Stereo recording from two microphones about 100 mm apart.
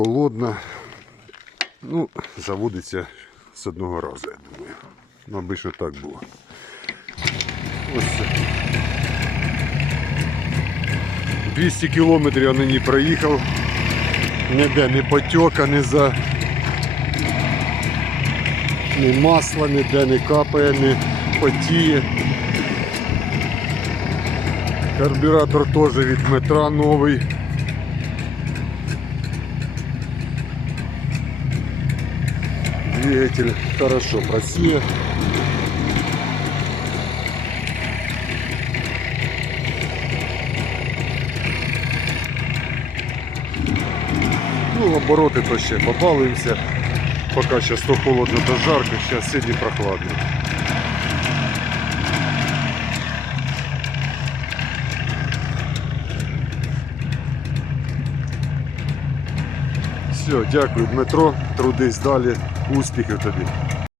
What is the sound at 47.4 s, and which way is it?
Speech, centre (ahead or behind).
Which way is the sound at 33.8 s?
60° right (ahead or behind).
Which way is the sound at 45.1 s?
50° right (ahead or behind).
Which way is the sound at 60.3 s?
10° left (ahead or behind).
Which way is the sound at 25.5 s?
30° right (ahead or behind).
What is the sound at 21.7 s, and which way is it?
Speech, 55° right (ahead or behind).